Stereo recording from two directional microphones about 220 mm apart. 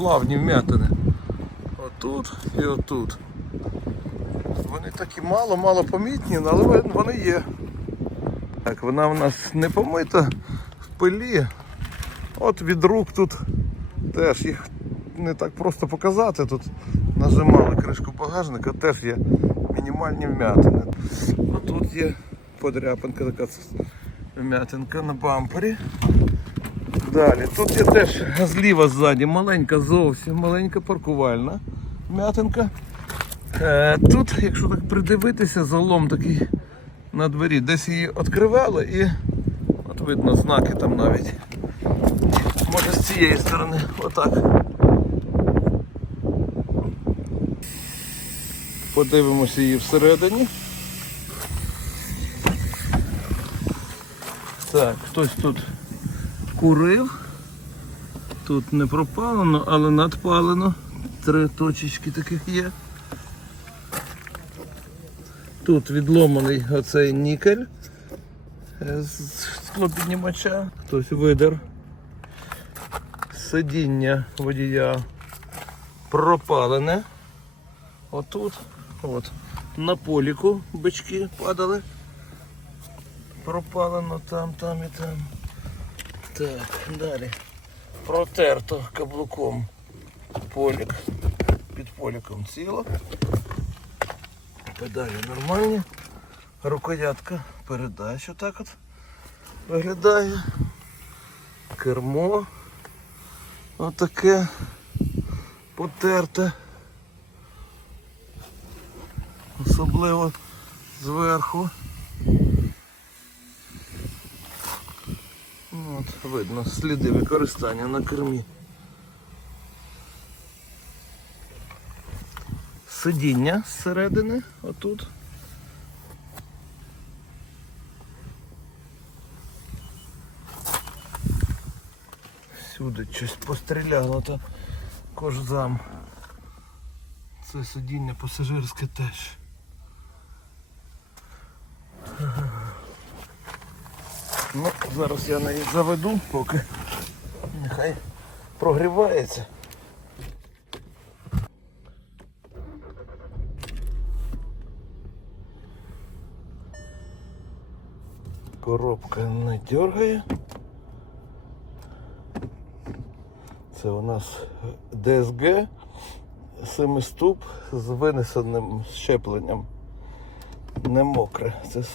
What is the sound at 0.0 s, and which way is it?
Speech, 25° right (ahead or behind).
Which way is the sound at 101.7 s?
10° right (ahead or behind).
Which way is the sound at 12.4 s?
5° right (ahead or behind).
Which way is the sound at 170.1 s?
30° left (ahead or behind).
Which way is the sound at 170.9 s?
30° left (ahead or behind).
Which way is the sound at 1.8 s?
20° right (ahead or behind).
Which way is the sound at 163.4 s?
25° left (ahead or behind).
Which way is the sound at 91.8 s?
5° right (ahead or behind).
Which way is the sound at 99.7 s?
10° right (ahead or behind).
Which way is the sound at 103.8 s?
15° right (ahead or behind).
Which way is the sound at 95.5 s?
10° right (ahead or behind).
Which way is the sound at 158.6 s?
30° left (ahead or behind).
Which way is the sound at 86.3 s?
Centre (ahead or behind).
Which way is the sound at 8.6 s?
10° right (ahead or behind).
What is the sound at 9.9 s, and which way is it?
Speech, 15° right (ahead or behind).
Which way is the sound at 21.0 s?
15° right (ahead or behind).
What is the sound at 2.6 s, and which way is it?
Speech, 25° right (ahead or behind).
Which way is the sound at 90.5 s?
Centre (ahead or behind).